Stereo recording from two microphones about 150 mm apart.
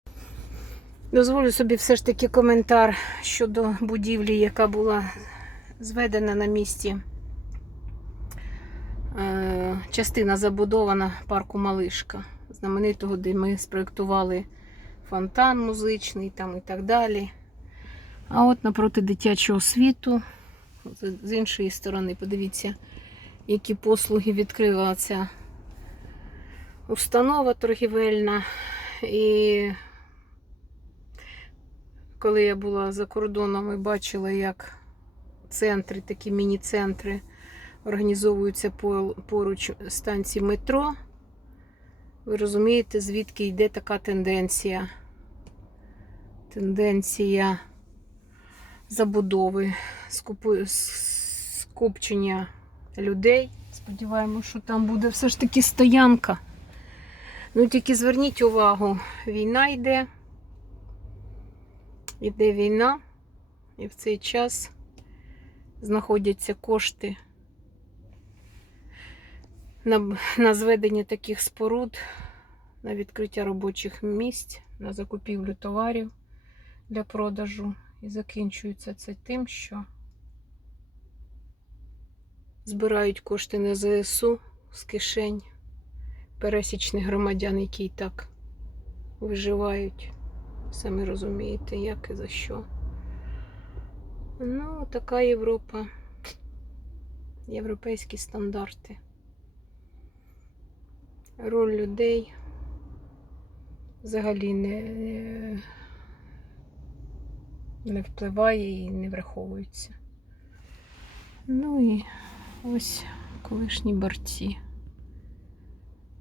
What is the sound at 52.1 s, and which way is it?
Speech, 20° right (ahead or behind).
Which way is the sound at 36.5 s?
Centre (ahead or behind).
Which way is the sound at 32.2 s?
10° right (ahead or behind).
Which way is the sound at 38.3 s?
Centre (ahead or behind).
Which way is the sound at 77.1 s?
15° right (ahead or behind).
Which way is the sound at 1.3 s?
20° right (ahead or behind).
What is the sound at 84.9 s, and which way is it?
Speech, 10° right (ahead or behind).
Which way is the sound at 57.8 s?
25° right (ahead or behind).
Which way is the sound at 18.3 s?
10° right (ahead or behind).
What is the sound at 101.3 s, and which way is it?
Speech, 5° right (ahead or behind).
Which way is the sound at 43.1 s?
10° right (ahead or behind).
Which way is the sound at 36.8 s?
10° right (ahead or behind).